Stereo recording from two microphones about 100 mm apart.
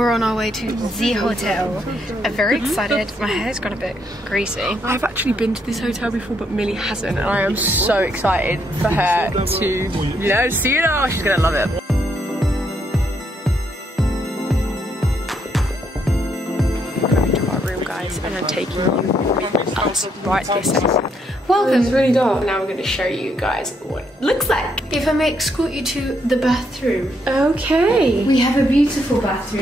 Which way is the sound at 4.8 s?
20° right (ahead or behind).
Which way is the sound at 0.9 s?
5° left (ahead or behind).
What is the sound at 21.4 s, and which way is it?
A woman's voice, centre (ahead or behind).